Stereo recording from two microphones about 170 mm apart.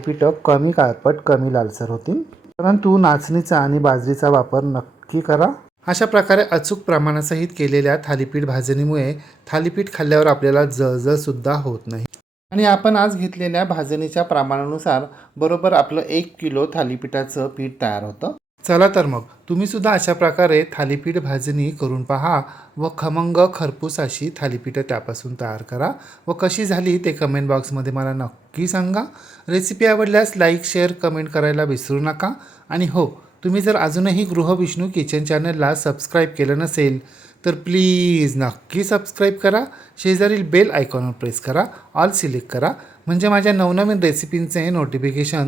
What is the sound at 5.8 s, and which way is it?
Speech, centre (ahead or behind).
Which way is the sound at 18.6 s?
10° right (ahead or behind).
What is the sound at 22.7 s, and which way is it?
Speech, 5° right (ahead or behind).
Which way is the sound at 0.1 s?
15° left (ahead or behind).